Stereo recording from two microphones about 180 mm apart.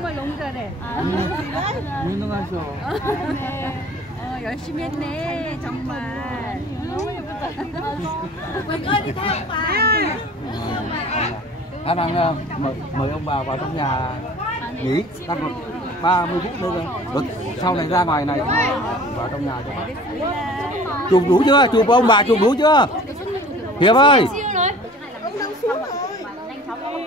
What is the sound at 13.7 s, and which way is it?
A man's voice, 25° left (ahead or behind).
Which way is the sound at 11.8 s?
30° left (ahead or behind).